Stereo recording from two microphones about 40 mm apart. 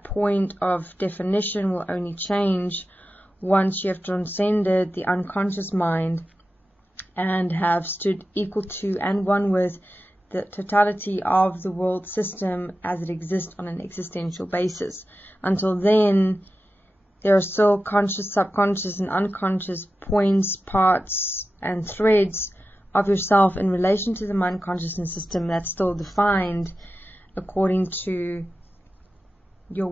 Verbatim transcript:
point of definition will only change once you have transcended the unconscious mind and have stood equal to and one with the totality of the world system as it exists on an existential basis. Until then, there are still conscious, subconscious, and unconscious points, parts, and threads of yourself in relation to the mind consciousness system that's still defined according to your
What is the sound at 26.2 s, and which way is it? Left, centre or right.
Speech, left.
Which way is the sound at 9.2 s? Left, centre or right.
Left.